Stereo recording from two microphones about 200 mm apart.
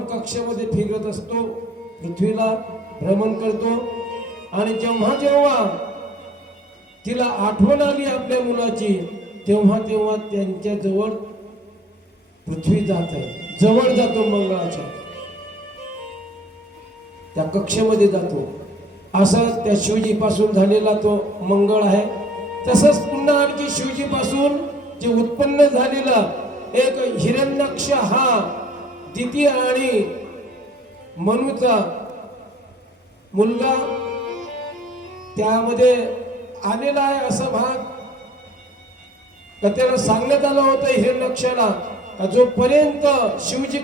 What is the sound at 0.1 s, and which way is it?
A man's voice, 40° right (ahead or behind).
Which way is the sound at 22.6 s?
40° right (ahead or behind).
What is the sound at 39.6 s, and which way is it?
A man's voice, 40° right (ahead or behind).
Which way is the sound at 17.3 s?
40° right (ahead or behind).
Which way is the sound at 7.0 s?
40° right (ahead or behind).